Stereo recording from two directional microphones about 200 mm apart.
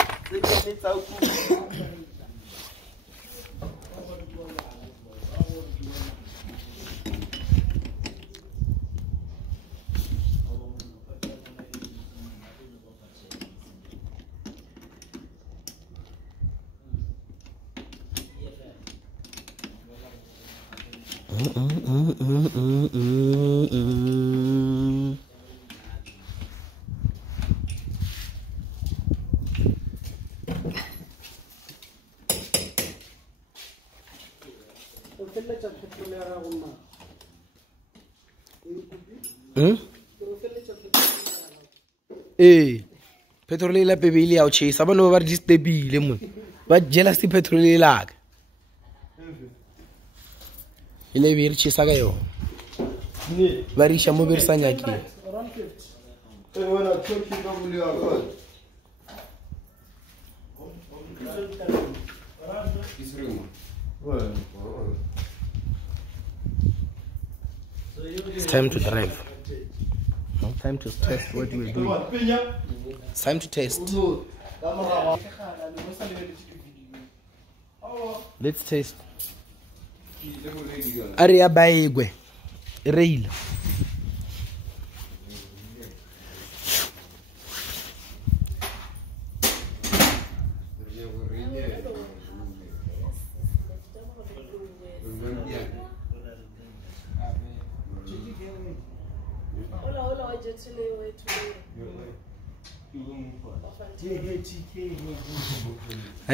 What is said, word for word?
Eh, petrol la pebile ya o chase ba no ba distabile mo ba jealous petrol la ka ile bir chisa ga yo ni ba ri sha mo bir sanya ki e wala choki ka buli ya ko isrimo it's time to drive. Time to test what we're doing. It's time to test. Let's test. Area baigwe. Rail. T K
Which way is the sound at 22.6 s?
15° right (ahead or behind).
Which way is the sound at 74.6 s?
25° right (ahead or behind).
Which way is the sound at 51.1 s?
25° right (ahead or behind).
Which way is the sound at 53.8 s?
20° right (ahead or behind).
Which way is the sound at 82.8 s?
Centre (ahead or behind).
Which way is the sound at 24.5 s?
5° right (ahead or behind).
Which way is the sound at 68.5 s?
10° left (ahead or behind).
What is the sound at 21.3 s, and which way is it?
Speech, 20° left (ahead or behind).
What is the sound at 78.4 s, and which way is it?
Speech, 10° left (ahead or behind).